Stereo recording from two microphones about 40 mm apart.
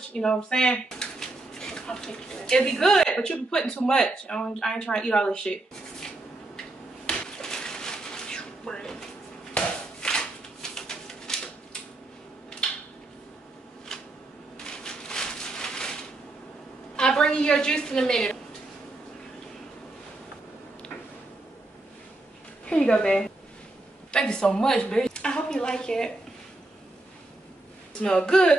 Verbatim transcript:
you know what I'm saying? I'll take it. It'd be good, but you be putting too much. I, don't, I ain't trying to eat all this shit. I'll bring you your juice in a minute. Here you go, babe. Thank you so much, babe. I hope you like it. Smell good.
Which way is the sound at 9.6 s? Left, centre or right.
Left.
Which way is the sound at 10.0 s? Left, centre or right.
Centre.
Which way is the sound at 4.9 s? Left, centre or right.
Centre.